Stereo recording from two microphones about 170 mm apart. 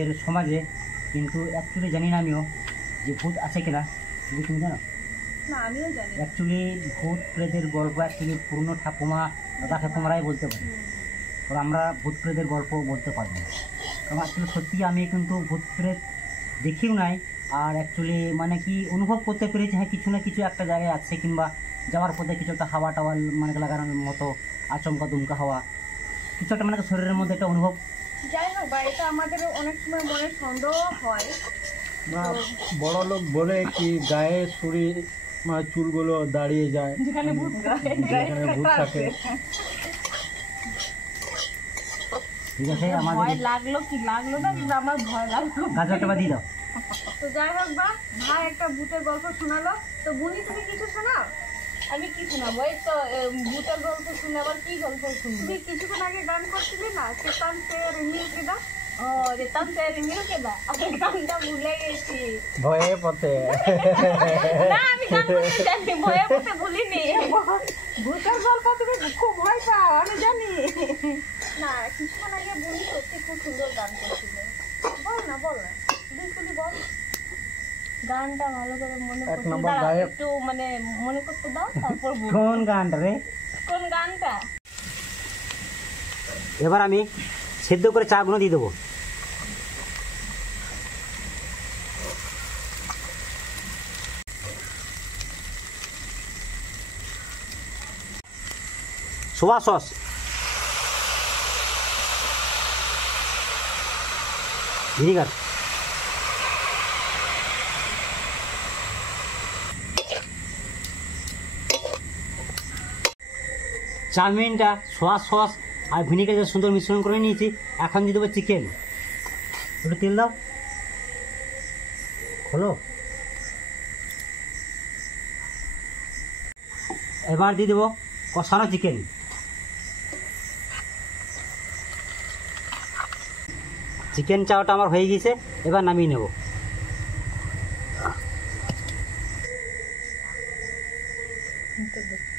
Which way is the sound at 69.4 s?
30° left (ahead or behind).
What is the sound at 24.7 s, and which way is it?
Speech, 5° left (ahead or behind).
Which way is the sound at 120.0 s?
15° left (ahead or behind).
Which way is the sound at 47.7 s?
25° left (ahead or behind).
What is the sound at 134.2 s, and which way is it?
Speech, 5° left (ahead or behind).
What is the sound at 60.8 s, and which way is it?
A woman's voice, centre (ahead or behind).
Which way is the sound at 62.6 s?
10° right (ahead or behind).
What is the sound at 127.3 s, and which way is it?
Speech, 20° left (ahead or behind).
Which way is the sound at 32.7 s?
10° right (ahead or behind).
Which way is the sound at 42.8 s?
Centre (ahead or behind).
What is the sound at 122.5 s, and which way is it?
Speech, 15° left (ahead or behind).